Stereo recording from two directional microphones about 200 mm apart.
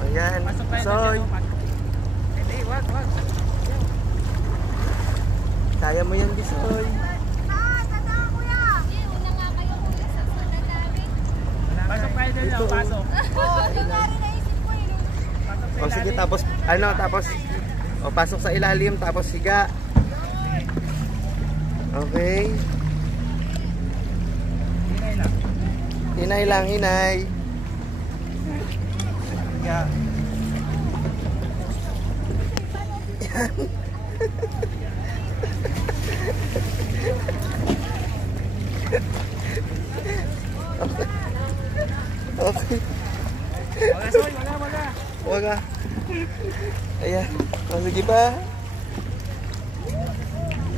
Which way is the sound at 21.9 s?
10° left (ahead or behind).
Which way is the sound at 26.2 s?
10° left (ahead or behind).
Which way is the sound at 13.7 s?
30° right (ahead or behind).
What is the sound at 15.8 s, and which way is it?
Speech, 15° left (ahead or behind).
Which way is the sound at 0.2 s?
10° left (ahead or behind).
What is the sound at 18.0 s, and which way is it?
Speech, 15° left (ahead or behind).